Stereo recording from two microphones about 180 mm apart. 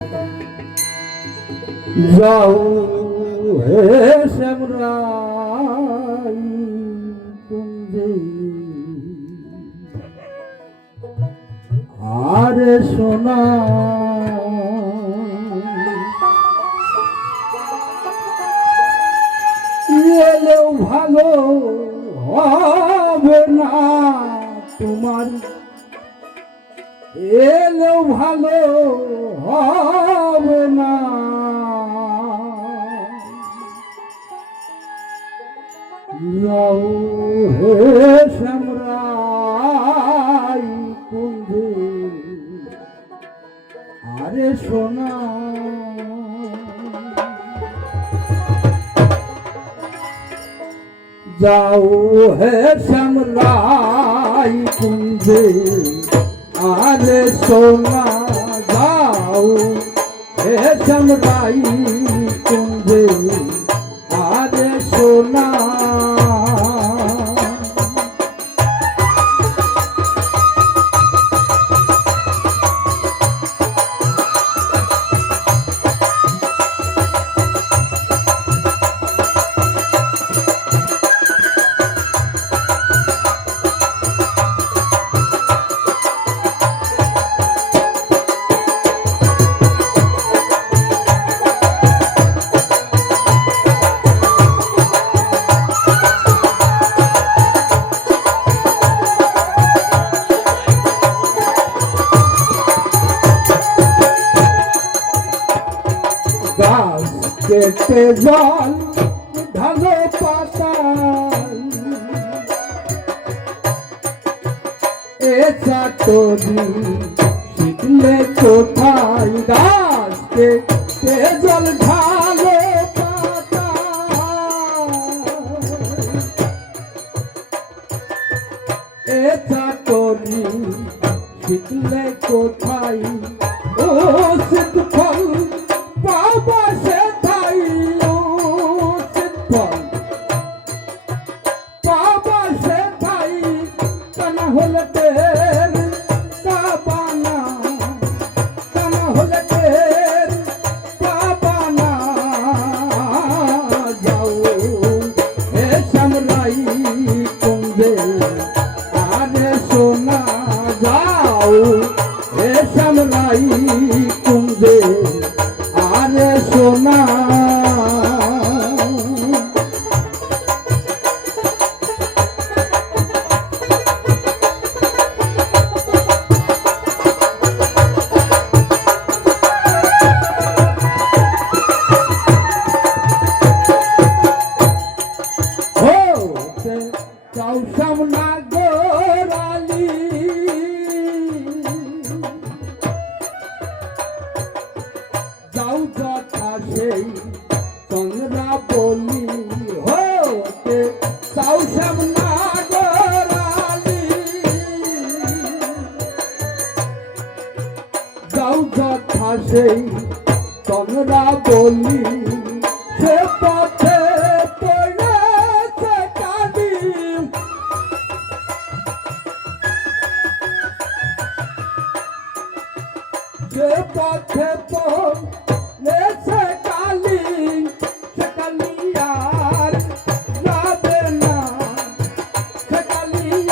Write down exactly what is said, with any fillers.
जाऊ हे श्यामराई कुंजे आरे सोना এলেও ভালো হবে না তোমার এলেও ভালো হবে না যাও হে শ্যামরাই কুঞ্জে আরে সোনা जाओ है श्यामराई कुंजे आरे सोना जाओ है श्यामराई कुंजे आरे सोना কেটে জল ঢালো পাতায় এ চাতরি শিখলে কোথায় গাছ কেটে জল ঢালো পাতায় এ চাতরি শিখলে কোথায় ও সিদ্ধ ফল বাবা সে श्यामराई कुंजे आरे सोना हो जाओ सामना गोराली যাও যথা সেই চন্দ্রা বলি হতে যাও সামনা গোরালি যাও যথা সেই চন্দ্রা বলি সে পথে পড়েছে কালি সে পথে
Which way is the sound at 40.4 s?
35° right (ahead or behind).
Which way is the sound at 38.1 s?
25° right (ahead or behind).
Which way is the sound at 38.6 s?
35° right (ahead or behind).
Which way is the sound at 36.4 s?
35° right (ahead or behind).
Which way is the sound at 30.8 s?
35° right (ahead or behind).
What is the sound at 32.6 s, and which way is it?
Music, 35° right (ahead or behind).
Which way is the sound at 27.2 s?
40° right (ahead or behind).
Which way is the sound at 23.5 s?
35° right (ahead or behind).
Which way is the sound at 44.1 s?
35° right (ahead or behind).